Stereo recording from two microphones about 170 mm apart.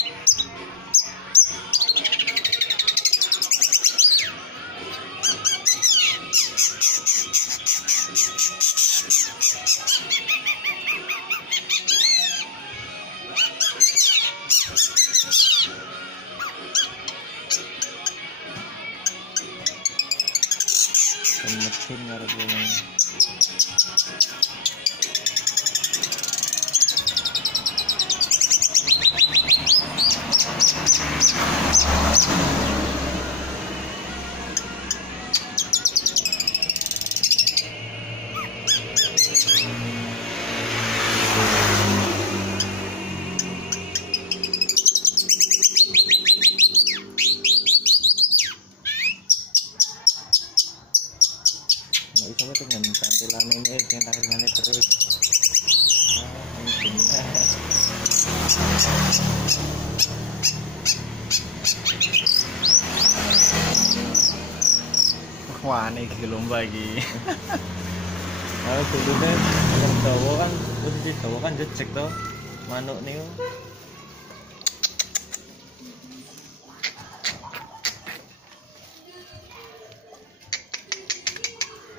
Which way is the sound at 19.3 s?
20° left (ahead or behind).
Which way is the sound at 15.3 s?
25° left (ahead or behind).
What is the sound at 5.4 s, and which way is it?
Music, 15° left (ahead or behind).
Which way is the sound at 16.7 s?
25° left (ahead or behind).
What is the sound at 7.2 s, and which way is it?
Emergency vehicle, 10° left (ahead or behind).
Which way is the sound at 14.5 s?
15° left (ahead or behind).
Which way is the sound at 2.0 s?
15° left (ahead or behind).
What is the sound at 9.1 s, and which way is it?
Squawk, 15° left (ahead or behind).